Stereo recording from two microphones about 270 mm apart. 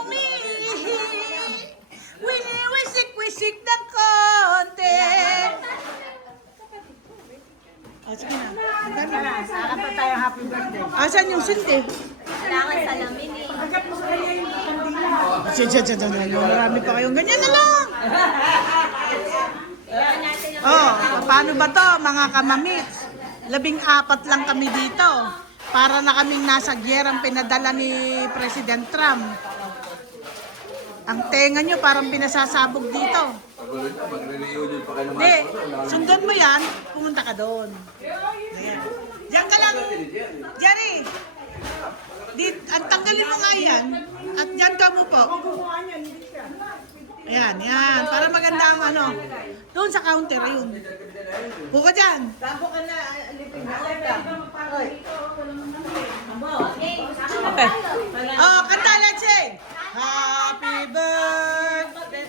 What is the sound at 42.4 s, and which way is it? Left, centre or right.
A woman's voice, right.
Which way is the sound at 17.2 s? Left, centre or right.
Right.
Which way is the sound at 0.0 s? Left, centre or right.
Centre.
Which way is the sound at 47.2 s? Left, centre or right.
Right.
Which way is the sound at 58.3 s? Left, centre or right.
Right.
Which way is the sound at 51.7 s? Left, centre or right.
Right.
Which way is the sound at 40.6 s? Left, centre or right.
Right.